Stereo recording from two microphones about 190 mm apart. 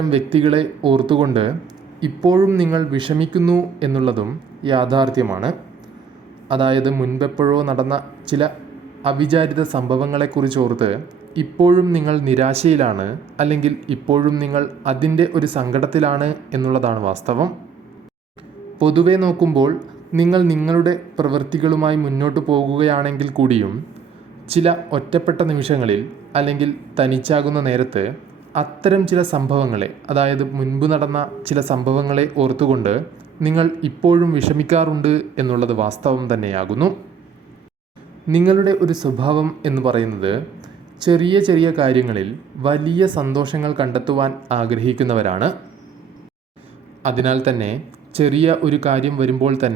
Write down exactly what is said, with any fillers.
വ്യക്തികളെ ഓർത്തുകൊണ്ട് ഇപ്പോഴും നിങ്ങൾ വിഷമിക്കുന്നു എന്നുള്ളതും യാഥാർത്ഥ്യമാണ്. അതായത് മുൻപെപ്പോഴോ നടന്ന ചില അവിചാരിത സംഭവങ്ങളെക്കുറിച്ച് ഓർത്ത് ഇപ്പോഴും നിങ്ങൾ നിരാശയിലാണ്, അല്ലെങ്കിൽ ഇപ്പോഴും നിങ്ങൾ അതിൻ്റെ ഒരു സങ്കടത്തിലാണ് എന്നുള്ളതാണ് വാസ്തവം. പൊതുവെ നോക്കുമ്പോൾ നിങ്ങൾ നിങ്ങളുടെ പ്രവൃത്തികളുമായി മുന്നോട്ട് പോകുകയാണെങ്കിൽ കൂടിയും ചില ഒറ്റപ്പെട്ട നിമിഷങ്ങളിൽ അല്ലെങ്കിൽ തനിച്ചാകുന്ന നേരത്ത് അത്തരം ചില സംഭവങ്ങളെ, അതായത് മുൻപ് നടന്ന ചില സംഭവങ്ങളെ ഓർത്തുകൊണ്ട് നിങ്ങൾ ഇപ്പോഴും വിഷമിക്കാറുണ്ട് എന്നുള്ളത് വാസ്തവം തന്നെയാകുന്നു. നിങ്ങളുടെ ഒരു സ്വഭാവം എന്ന് പറയുന്നത് ചെറിയ ചെറിയ കാര്യങ്ങളിൽ വലിയ സന്തോഷങ്ങൾ കണ്ടെത്തുവാൻ ആഗ്രഹിക്കുന്നവരാണ്. അതിനാൽ തന്നെ ചെറിയ ഒരു കാര്യം വരുമ്പോൾ തന്നെ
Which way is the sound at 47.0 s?
35° right (ahead or behind).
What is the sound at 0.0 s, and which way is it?
Speech, 30° right (ahead or behind).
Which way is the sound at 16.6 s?
35° right (ahead or behind).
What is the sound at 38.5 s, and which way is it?
Speech, 25° right (ahead or behind).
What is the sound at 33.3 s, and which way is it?
Speech, 30° right (ahead or behind).